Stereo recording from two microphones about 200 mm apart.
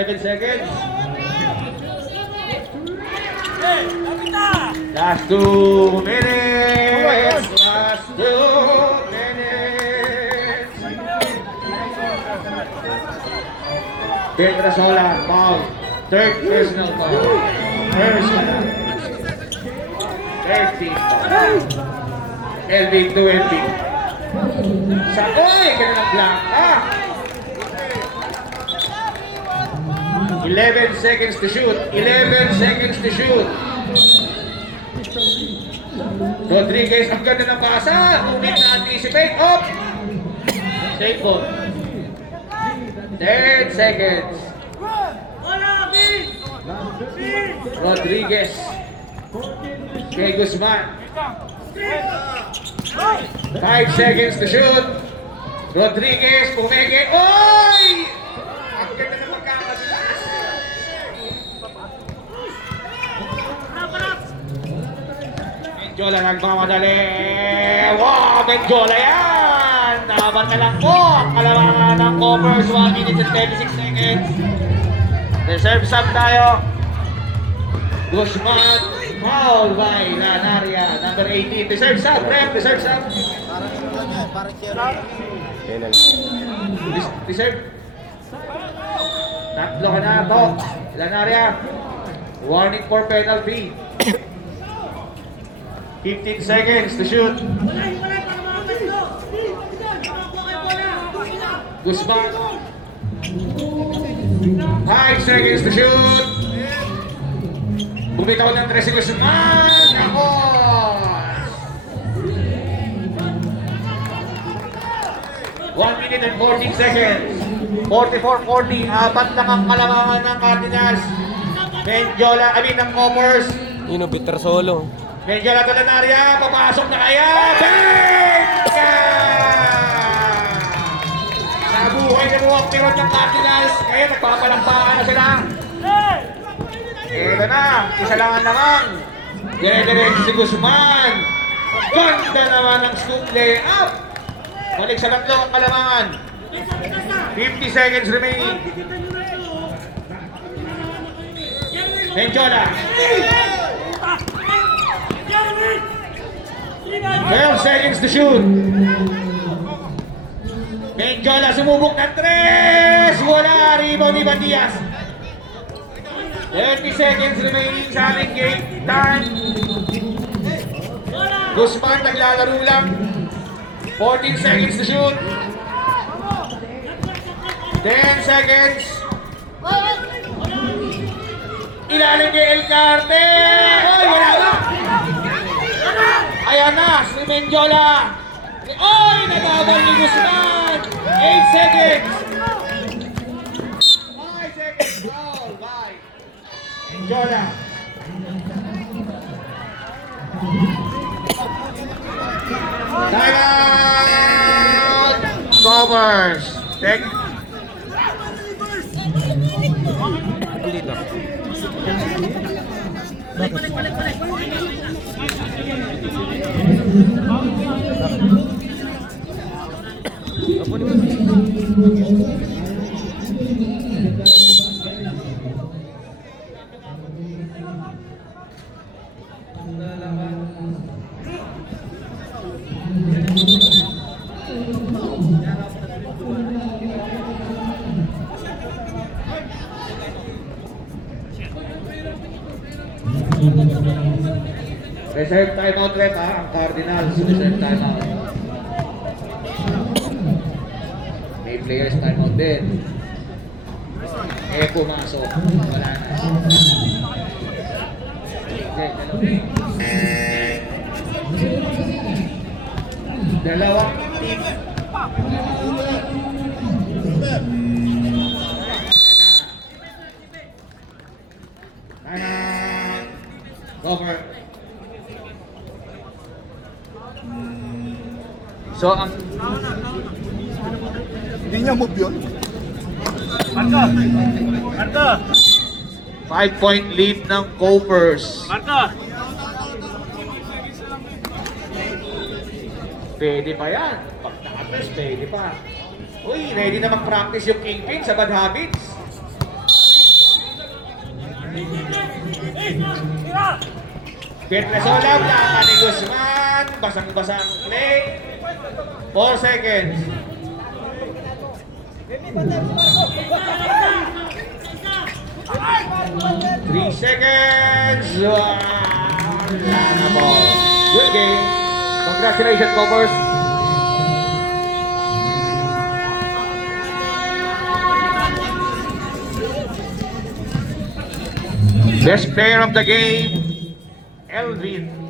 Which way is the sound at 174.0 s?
30° left (ahead or behind).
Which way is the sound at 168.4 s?
10° left (ahead or behind).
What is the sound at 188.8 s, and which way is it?
Music, 30° right (ahead or behind).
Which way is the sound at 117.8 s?
15° left (ahead or behind).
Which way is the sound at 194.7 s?
35° left (ahead or behind).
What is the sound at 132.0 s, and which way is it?
A man's voice, 40° right (ahead or behind).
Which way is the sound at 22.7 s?
45° left (ahead or behind).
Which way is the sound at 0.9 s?
60° right (ahead or behind).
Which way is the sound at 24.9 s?
50° left (ahead or behind).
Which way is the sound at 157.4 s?
40° right (ahead or behind).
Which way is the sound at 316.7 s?
40° right (ahead or behind).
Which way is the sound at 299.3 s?
20° left (ahead or behind).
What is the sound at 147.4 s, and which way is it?
A man's voice, 5° left (ahead or behind).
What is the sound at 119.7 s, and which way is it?
A man's voice, 30° right (ahead or behind).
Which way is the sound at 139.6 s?
30° left (ahead or behind).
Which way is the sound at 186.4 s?
20° right (ahead or behind).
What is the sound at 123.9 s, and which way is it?
A man's voice, 30° left (ahead or behind).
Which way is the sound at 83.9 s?
20° left (ahead or behind).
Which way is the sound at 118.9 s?
15° right (ahead or behind).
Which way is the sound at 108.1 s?
45° left (ahead or behind).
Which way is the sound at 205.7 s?
5° left (ahead or behind).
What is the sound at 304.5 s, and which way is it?
A woman's voice, 40° right (ahead or behind).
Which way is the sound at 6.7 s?
35° left (ahead or behind).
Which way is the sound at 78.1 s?
30° left (ahead or behind).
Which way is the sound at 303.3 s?
15° right (ahead or behind).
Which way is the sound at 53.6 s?
45° left (ahead or behind).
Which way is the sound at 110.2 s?
45° left (ahead or behind).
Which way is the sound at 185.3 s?
55° left (ahead or behind).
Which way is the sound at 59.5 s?
45° left (ahead or behind).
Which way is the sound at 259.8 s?
45° left (ahead or behind).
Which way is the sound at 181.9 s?
40° left (ahead or behind).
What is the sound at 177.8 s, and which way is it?
Speech, 25° left (ahead or behind).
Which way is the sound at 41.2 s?
45° left (ahead or behind).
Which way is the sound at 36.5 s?
45° left (ahead or behind).